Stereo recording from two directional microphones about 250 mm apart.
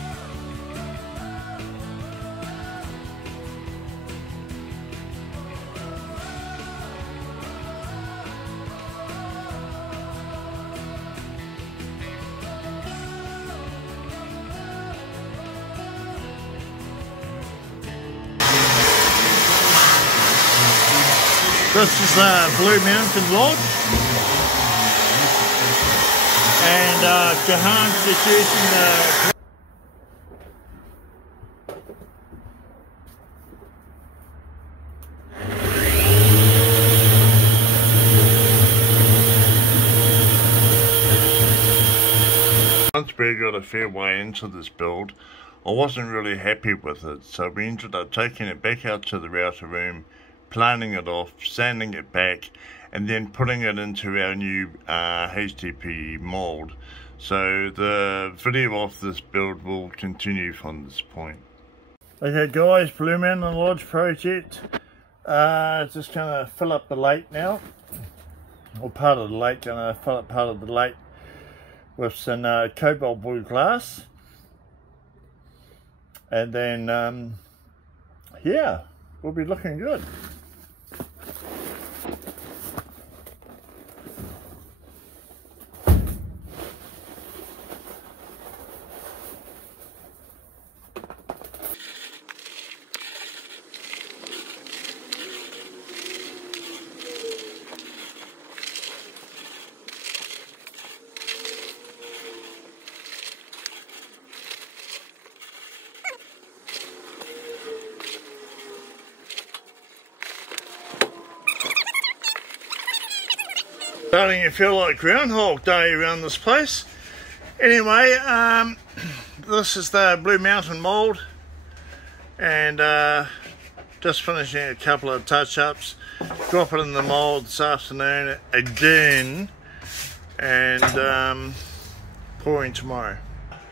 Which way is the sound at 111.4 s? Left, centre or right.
Centre.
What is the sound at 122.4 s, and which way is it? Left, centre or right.
Speech, centre.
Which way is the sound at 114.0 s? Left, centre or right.
Centre.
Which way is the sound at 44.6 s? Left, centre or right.
Centre.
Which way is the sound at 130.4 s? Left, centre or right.
Centre.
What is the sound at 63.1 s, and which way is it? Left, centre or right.
Speech, centre.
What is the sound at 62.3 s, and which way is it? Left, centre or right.
Speech, right.